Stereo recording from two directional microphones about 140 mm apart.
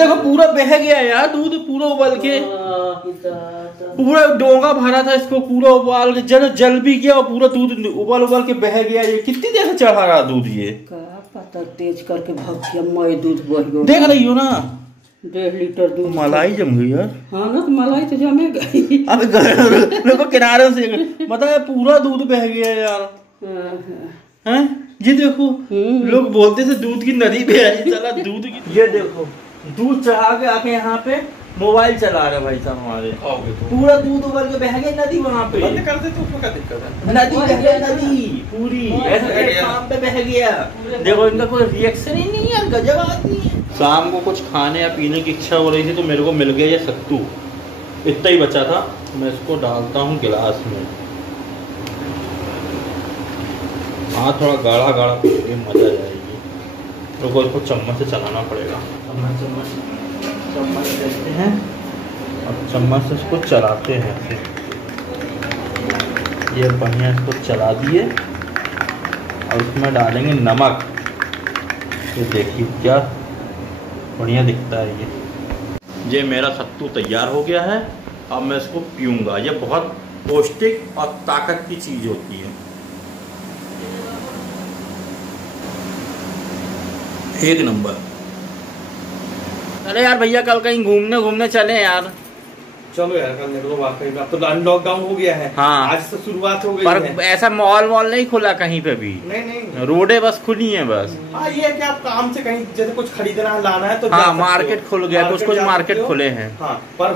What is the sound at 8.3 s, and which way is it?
Speech, 25° right (ahead or behind).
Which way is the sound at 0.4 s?
20° right (ahead or behind).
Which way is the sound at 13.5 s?
20° right (ahead or behind).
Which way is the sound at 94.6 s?
Centre (ahead or behind).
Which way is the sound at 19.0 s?
20° right (ahead or behind).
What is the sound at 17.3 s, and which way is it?
Speech, 70° right (ahead or behind).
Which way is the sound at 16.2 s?
10° right (ahead or behind).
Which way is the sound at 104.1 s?
10° right (ahead or behind).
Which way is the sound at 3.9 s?
10° right (ahead or behind).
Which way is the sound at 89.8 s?
10° right (ahead or behind).